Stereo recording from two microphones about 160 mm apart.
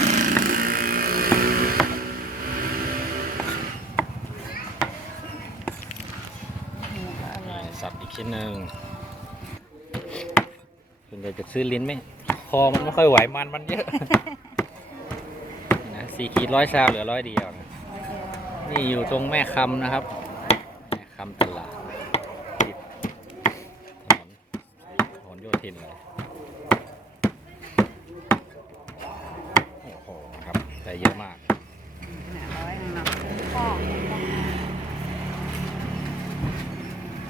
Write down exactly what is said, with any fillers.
สับอีกชิ้นหนึ่งคุณเดี๋ยวจะซื้อลิ้นไหมคอมันไม่ค่อยไหวมันมันเยอะนะสี่ขีดร้อยซาวเหลือร้อยเดียวนะนี่อยู่ตรงแม่คำนะครับแม่คำตลาดติดถนนถนนโยธินเลยโอ้โหครับแต่เยอะมากร้อยหนึ่งนะ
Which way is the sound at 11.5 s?
5° left (ahead or behind).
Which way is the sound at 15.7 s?
10° left (ahead or behind).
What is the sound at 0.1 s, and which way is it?
Vehicle, 55° right (ahead or behind).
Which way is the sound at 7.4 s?
5° left (ahead or behind).